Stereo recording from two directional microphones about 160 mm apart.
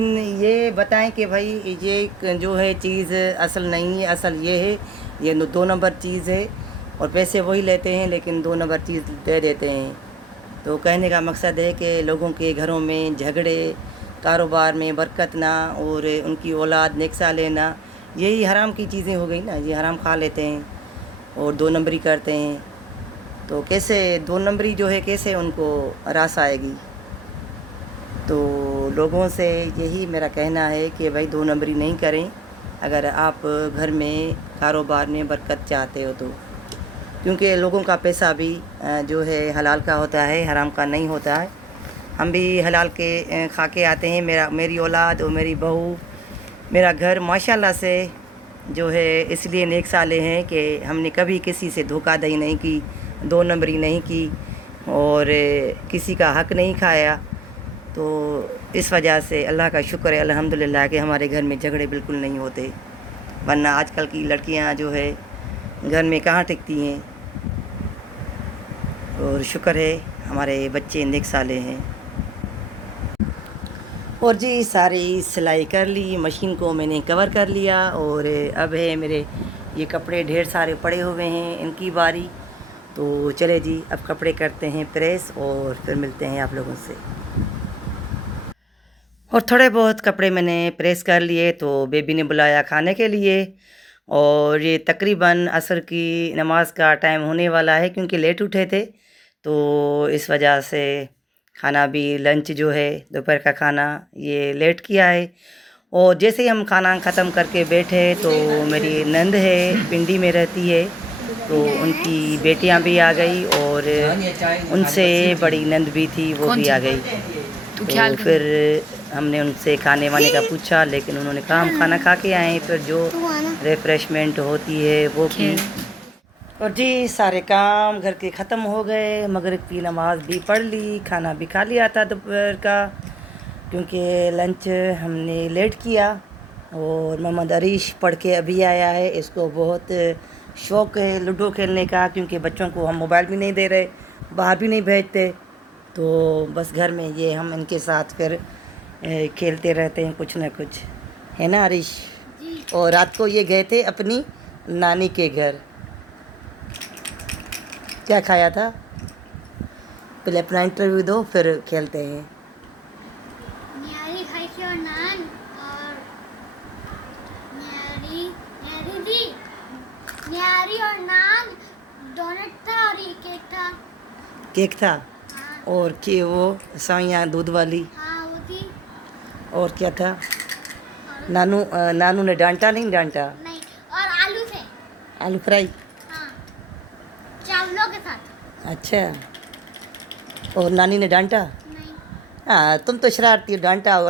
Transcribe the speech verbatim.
ये बताएं कि भाई ये जो है चीज़ असल नहीं है, असल ये है, ये दो नंबर चीज़ है और पैसे वही लेते हैं लेकिन दो नंबर चीज़ दे देते हैं। तो कहने का मकसद है कि लोगों के घरों में झगड़े, कारोबार में बरकत ना और उनकी औलाद नेक्सा लेना, यही हराम की चीज़ें हो गई ना। ये हराम खा लेते हैं और दो नंबरी करते हैं। तो कैसे दो नंबरी जो है कैसे उनको रास आएगी। तो लोगों से यही मेरा कहना है कि भाई दो नंबरी नहीं करें अगर आप घर में कारोबार में बरकत चाहते हो तो, क्योंकि लोगों का पैसा भी जो है हलाल का होता है, हराम का नहीं होता है। हम भी हलाल के खा के आते हैं। मेरा मेरी औलाद और मेरी बहू, मेरा घर माशाल्लाह से जो है इसलिए नेक साले हैं कि हमने कभी किसी से धोखाधड़ी नहीं की, दो नंबरी नहीं की और किसी का हक़ नहीं खाया। तो इस वजह से अल्लाह का शुक्र है अल्हम्दुलिल्लाह कि हमारे घर में झगड़े बिल्कुल नहीं होते, वरना आजकल की लड़कियां जो है घर में कहाँ टिकती हैं। और शुक्र है हमारे बच्चे नेक साले हैं। और जी सारी सिलाई कर ली, मशीन को मैंने कवर कर लिया और अब है मेरे ये कपड़े ढेर सारे पड़े हुए हैं, इनकी बारी। तो चले जी अब कपड़े करते हैं प्रेस और फिर मिलते हैं आप लोगों से। और थोड़े बहुत कपड़े मैंने प्रेस कर लिए तो बेबी ने बुलाया खाने के लिए और ये तकरीबन असर की नमाज़ का टाइम होने वाला है क्योंकि लेट उठे थे। तो इस वजह से खाना भी, लंच जो है दोपहर का खाना ये लेट किया है। और जैसे ही हम खाना ख़त्म करके बैठे तो मेरी नंद है, पिंडी में रहती है, तो उनकी बेटियां भी आ गई और उनसे बड़ी नंद भी थी, वो भी आ गई। तो फिर हमने उनसे खाने वाने का पूछा लेकिन उन्होंने कहा हम खाना खा के आए, फिर जो रिफ़्रेशमेंट होती है वो की। और जी सारे काम घर के ख़त्म हो गए, मगरिब की नमाज़ भी पढ़ ली, खाना भी खा लिया था दोपहर का क्योंकि लंच हमने लेट किया। और मोहम्मद अरीश पढ़ के अभी आया है, इसको बहुत शौक़ है लूडो खेलने का क्योंकि बच्चों को हम मोबाइल भी नहीं दे रहे, बाहर भी नहीं भेजते, तो बस घर में ये हम इनके साथ फिर खेलते रहते हैं कुछ ना कुछ, है ना अरीश। और रात को ये गए थे अपनी नानी के घर। क्या खाया था, पहले अपना इंटरव्यू दो फिर खेलते हैं। न्यारी खाई थी और नान और न्यारी न्यारी दी न्यारी और नान डोनट था और ये केक था। केक था हाँ। और के वो साइयाँ दूध वाली हाँ वो थी। और क्या था, नानू नानू ने डांटा नहीं डांटा नहीं। और आलू थे, आलू फ्राई चावलों के साथ। अच्छा, और नानी ने डांटा नहीं। हाँ तुम तो शरारती हो, डांटा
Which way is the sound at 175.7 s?
75° right (ahead or behind).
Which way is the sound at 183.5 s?
5° right (ahead or behind).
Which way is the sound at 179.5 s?
35° right (ahead or behind).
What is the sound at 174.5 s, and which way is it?
Speech, 60° right (ahead or behind).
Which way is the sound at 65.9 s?
Centre (ahead or behind).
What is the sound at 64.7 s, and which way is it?
Speech, 15° right (ahead or behind).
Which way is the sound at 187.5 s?
5° left (ahead or behind).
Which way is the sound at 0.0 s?
40° right (ahead or behind).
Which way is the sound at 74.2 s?
25° right (ahead or behind).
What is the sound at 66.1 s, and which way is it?
Speech, 15° right (ahead or behind).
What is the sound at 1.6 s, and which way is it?
Speech, 30° right (ahead or behind).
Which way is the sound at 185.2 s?
35° right (ahead or behind).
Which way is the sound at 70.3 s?
Centre (ahead or behind).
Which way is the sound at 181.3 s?
20° right (ahead or behind).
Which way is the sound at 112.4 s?
Centre (ahead or behind).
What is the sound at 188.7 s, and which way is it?
Speech, 35° right (ahead or behind).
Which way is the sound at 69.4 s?
15° right (ahead or behind).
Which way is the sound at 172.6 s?
20° left (ahead or behind).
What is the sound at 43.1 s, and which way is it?
Speech, 15° right (ahead or behind).